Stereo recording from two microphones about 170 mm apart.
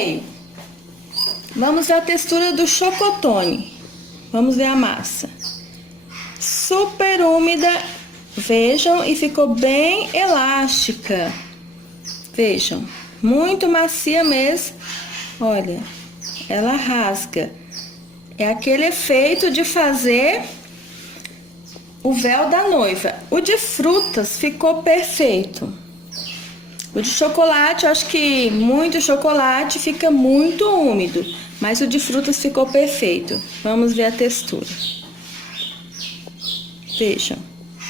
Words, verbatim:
Vamos ver a textura do chocotone. Vamos ver a massa. Super úmida, vejam, e ficou bem elástica. Vejam, muito macia mesmo. Olha, ela rasga. É aquele efeito de fazer o véu da noiva. O de frutas ficou perfeito. O de chocolate, eu acho que muito chocolate fica muito úmido, mas o de frutas ficou perfeito. Vamos ver a textura. Vejam.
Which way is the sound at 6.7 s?
40° left (ahead or behind).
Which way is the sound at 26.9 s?
40° left (ahead or behind).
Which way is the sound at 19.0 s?
40° left (ahead or behind).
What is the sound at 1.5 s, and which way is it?
Speech, 45° left (ahead or behind).